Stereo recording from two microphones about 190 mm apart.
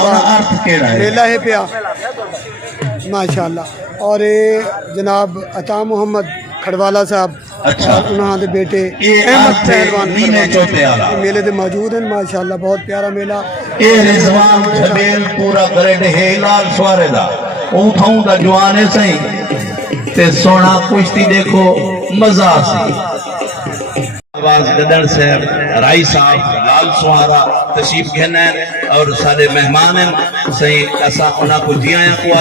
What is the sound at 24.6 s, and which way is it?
A man's voice, 50° left (ahead or behind).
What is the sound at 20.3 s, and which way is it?
A man's voice, 30° right (ahead or behind).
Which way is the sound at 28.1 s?
50° left (ahead or behind).